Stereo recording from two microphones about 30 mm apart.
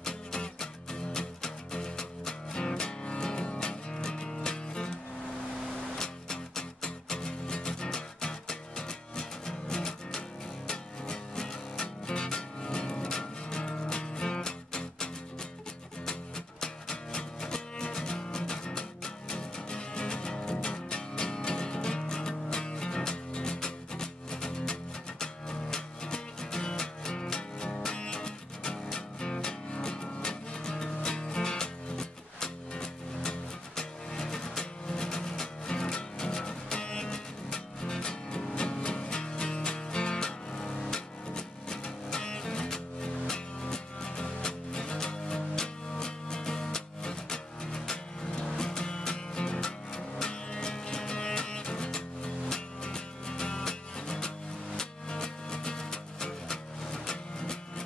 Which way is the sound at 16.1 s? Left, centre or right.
Left.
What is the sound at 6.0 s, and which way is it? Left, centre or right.
Music, left.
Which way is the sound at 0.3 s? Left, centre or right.
Left.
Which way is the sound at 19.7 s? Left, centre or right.
Left.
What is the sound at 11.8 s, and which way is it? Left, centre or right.
Music, left.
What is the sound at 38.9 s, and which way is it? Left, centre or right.
Music, left.